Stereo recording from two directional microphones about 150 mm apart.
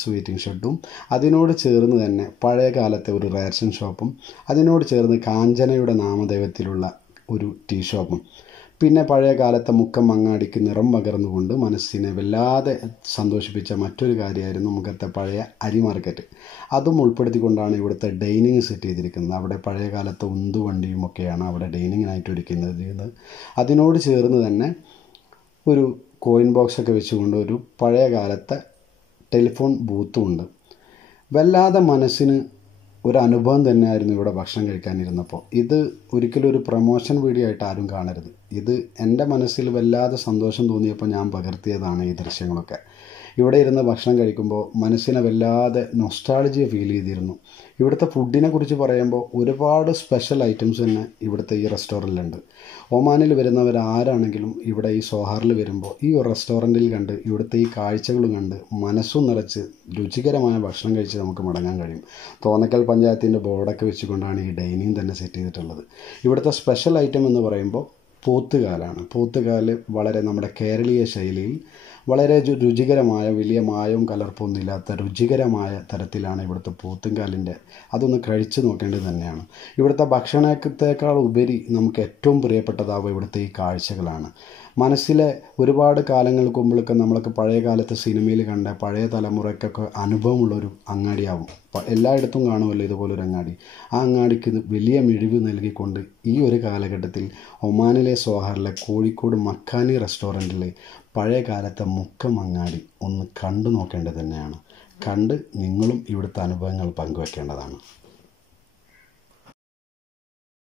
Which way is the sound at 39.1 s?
20° left (ahead or behind).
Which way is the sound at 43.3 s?
25° left (ahead or behind).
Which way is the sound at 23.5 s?
15° left (ahead or behind).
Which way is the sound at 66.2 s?
25° left (ahead or behind).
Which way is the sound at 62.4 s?
20° left (ahead or behind).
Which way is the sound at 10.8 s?
10° left (ahead or behind).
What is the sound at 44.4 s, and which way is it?
Speech, 15° left (ahead or behind).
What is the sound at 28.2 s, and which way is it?
A man's voice, 10° left (ahead or behind).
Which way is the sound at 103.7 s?
15° left (ahead or behind).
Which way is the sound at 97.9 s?
15° left (ahead or behind).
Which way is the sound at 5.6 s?
20° left (ahead or behind).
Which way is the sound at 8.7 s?
15° left (ahead or behind).